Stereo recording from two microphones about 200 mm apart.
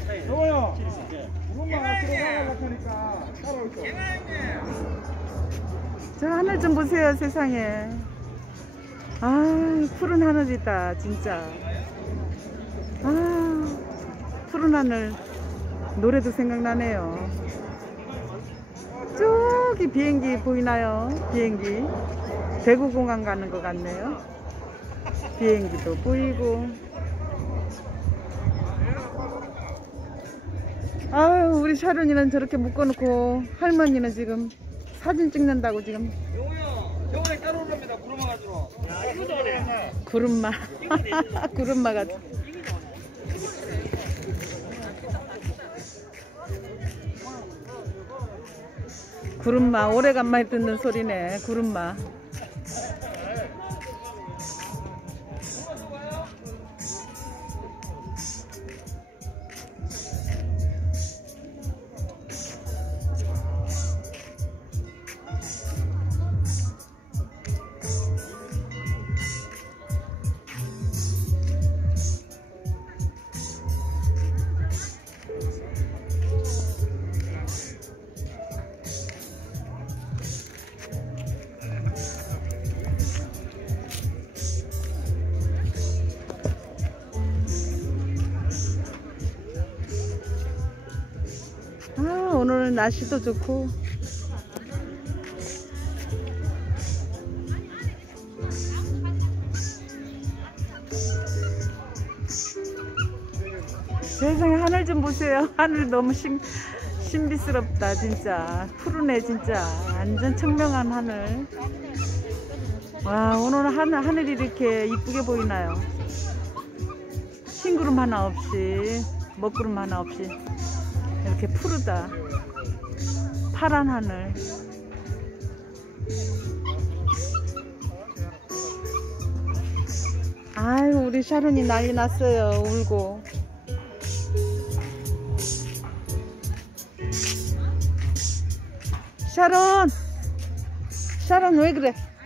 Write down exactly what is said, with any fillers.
정호야, 엄마가 들어가려고 하니까 따라오죠. 저 하늘 좀 보세요, 세상에. 아, 푸른 하늘이다, 진짜. 아, 푸른 하늘. 노래도 생각나네요. 저기 비행기 보이나요? 비행기. 대구공항 가는 것 같네요. 비행기도 보이고. 아유, 우리 샤론이는 저렇게 묶어놓고 할머니는 지금 사진 찍는다고 지금. 영호야, 영호야 따라오랍니다. 구름마 가지고. 야, 이거 좋네. 구름마. 구름마 가지고. 구름마. 오래간만에 듣는 소리네. 구름마. 아, 오늘 날씨도 좋고. 세상에 하늘 좀 보세요. 하늘 너무 신, 신비스럽다 진짜. 푸르네 진짜. 완전 청명한 하늘. 와, 오늘 하늘, 하늘이 이렇게 이쁘게 보이나요? 흰구름 하나 없이, 먹구름 하나 없이 이렇게 푸르다. 파란 하늘. 아유, 우리 샤론이 난리 났어요. 울고. 샤론! 샤론 왜 그래?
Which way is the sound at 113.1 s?
5° right (ahead or behind).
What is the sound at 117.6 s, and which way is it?
Speech, centre (ahead or behind).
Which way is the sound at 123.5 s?
Centre (ahead or behind).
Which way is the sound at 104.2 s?
Centre (ahead or behind).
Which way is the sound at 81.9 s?
55° right (ahead or behind).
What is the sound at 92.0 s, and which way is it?
Music, 5° right (ahead or behind).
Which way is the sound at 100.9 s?
20° left (ahead or behind).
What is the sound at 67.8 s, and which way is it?
Music, 10° left (ahead or behind).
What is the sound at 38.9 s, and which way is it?
Speech, 35° left (ahead or behind).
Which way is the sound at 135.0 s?
15° right (ahead or behind).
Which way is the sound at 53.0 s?
40° left (ahead or behind).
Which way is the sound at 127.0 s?
45° left (ahead or behind).